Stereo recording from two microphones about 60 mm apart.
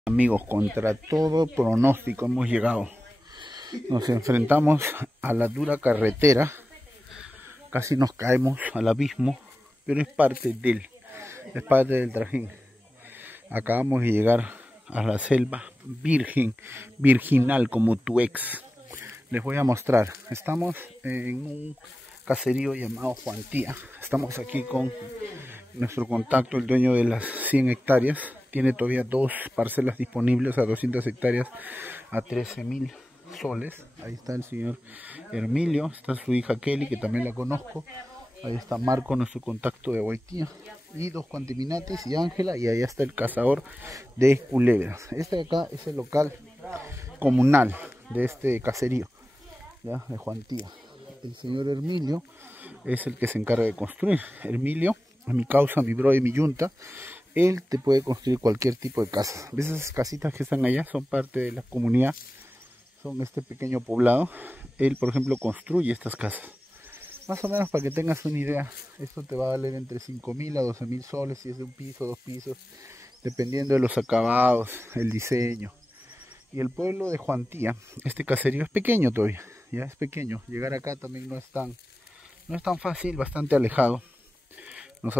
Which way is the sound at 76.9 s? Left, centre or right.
Right.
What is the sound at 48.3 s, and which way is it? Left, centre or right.
Speech, right.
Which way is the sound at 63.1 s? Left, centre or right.
Right.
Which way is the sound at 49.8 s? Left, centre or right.
Right.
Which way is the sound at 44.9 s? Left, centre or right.
Right.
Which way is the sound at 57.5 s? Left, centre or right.
Right.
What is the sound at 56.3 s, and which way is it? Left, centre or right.
Speech, right.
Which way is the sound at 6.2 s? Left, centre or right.
Right.